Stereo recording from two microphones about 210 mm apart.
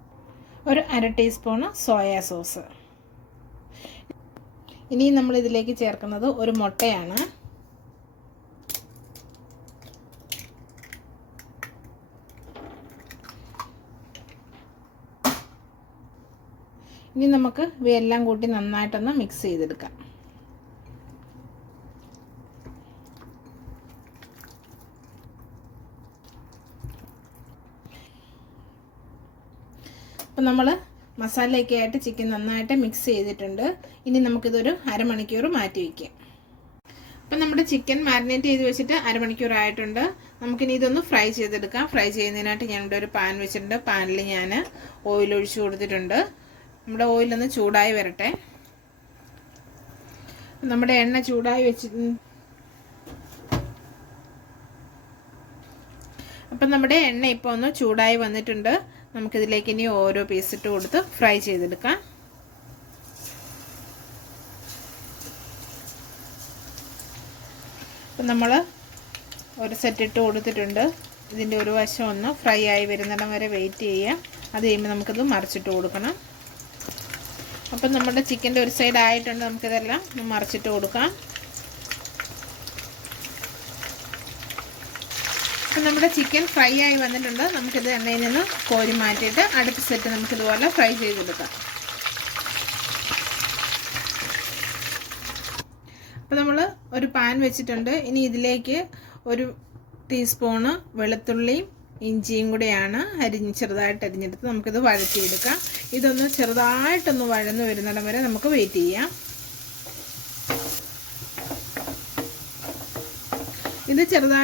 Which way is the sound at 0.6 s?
40° left (ahead or behind).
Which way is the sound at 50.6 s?
50° left (ahead or behind).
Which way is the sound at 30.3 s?
30° left (ahead or behind).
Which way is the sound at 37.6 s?
45° left (ahead or behind).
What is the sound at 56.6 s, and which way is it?
A woman's voice, 45° left (ahead or behind).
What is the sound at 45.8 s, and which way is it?
A woman's voice, 50° left (ahead or behind).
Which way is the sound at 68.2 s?
40° left (ahead or behind).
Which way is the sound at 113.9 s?
55° left (ahead or behind).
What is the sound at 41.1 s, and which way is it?
A woman's voice, 50° left (ahead or behind).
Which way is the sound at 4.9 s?
35° left (ahead or behind).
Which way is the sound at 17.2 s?
35° left (ahead or behind).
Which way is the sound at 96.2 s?
50° left (ahead or behind).